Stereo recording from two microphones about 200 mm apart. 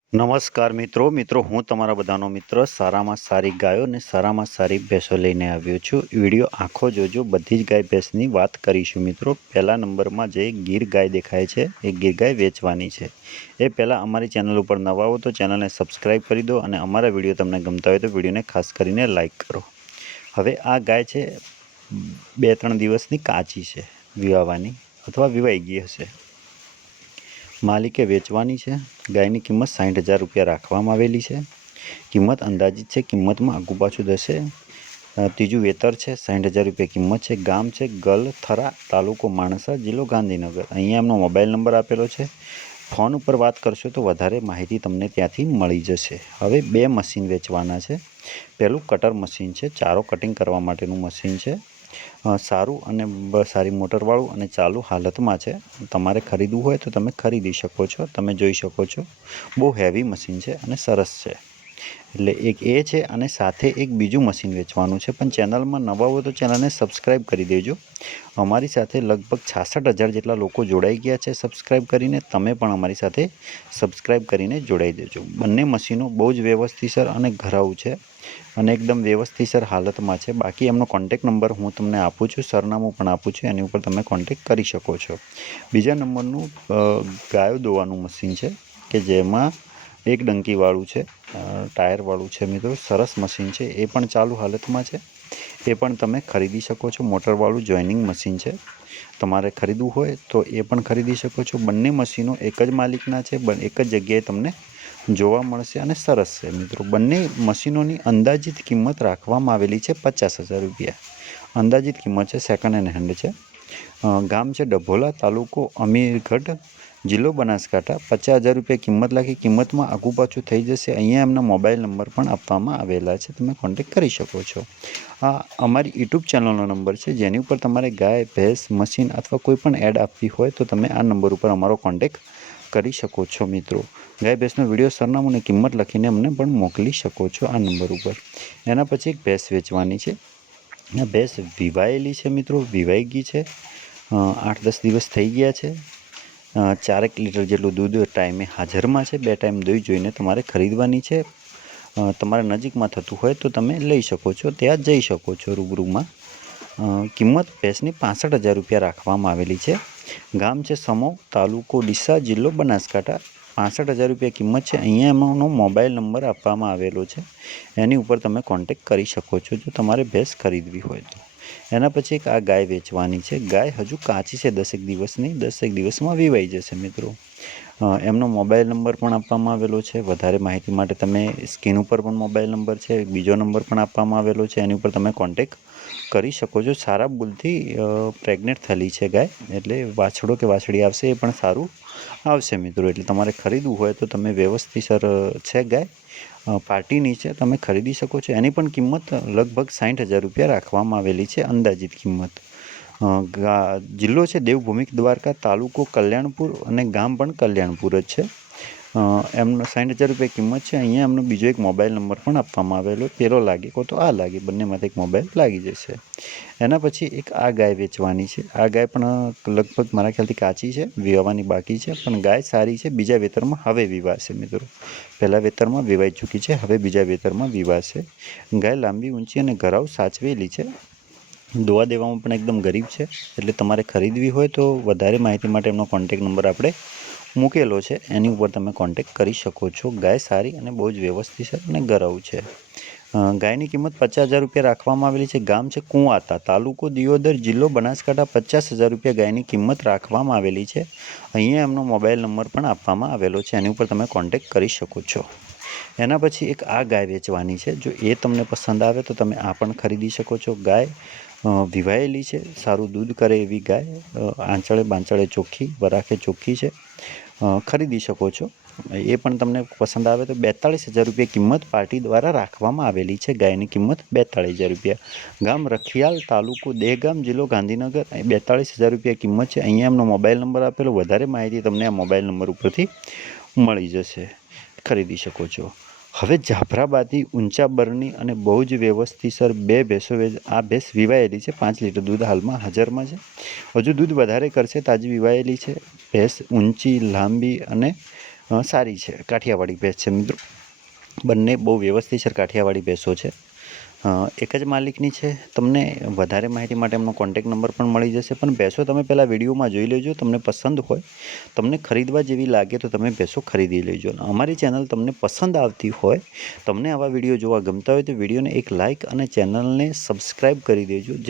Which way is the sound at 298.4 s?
40° right (ahead or behind).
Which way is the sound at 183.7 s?
40° right (ahead or behind).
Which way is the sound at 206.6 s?
40° right (ahead or behind).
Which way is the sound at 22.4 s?
40° right (ahead or behind).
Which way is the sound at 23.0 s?
40° right (ahead or behind).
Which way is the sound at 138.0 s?
40° right (ahead or behind).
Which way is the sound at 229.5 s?
40° right (ahead or behind).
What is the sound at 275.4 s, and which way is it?
Speech, 40° right (ahead or behind).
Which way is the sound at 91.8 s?
35° right (ahead or behind).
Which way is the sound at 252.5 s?
40° right (ahead or behind).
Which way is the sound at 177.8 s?
40° right (ahead or behind).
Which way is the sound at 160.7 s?
40° right (ahead or behind).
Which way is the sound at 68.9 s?
40° right (ahead or behind).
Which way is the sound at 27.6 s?
40° right (ahead or behind).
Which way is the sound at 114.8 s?
35° right (ahead or behind).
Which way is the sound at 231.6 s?
40° right (ahead or behind).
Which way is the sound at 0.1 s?
45° right (ahead or behind).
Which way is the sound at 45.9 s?
40° right (ahead or behind).